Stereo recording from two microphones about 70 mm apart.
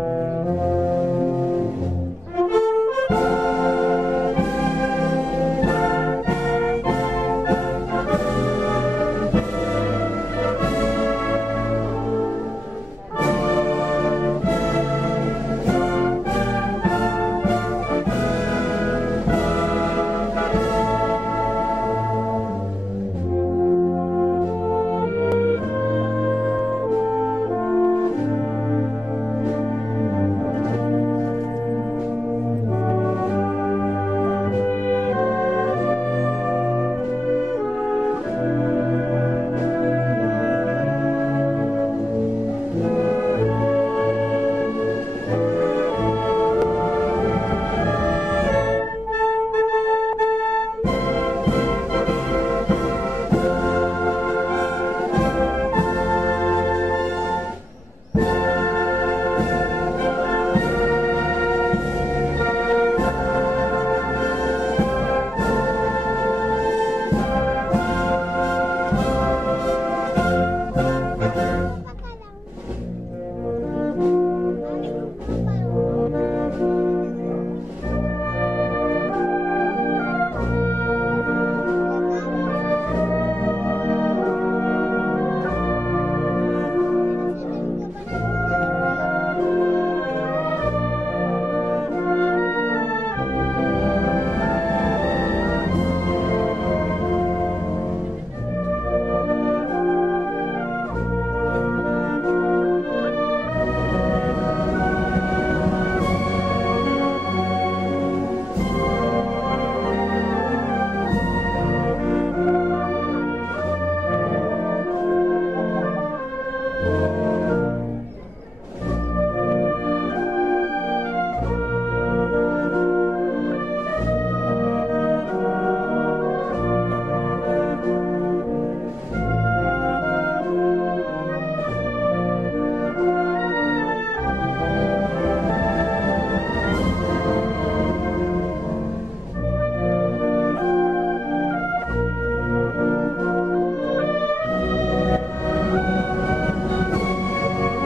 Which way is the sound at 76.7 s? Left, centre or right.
Centre.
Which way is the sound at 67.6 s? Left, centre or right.
Centre.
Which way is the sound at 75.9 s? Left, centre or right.
Centre.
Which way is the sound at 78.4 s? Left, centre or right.
Left.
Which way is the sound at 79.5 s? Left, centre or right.
Left.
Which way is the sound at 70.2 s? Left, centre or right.
Centre.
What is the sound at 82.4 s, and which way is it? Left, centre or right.
Music, left.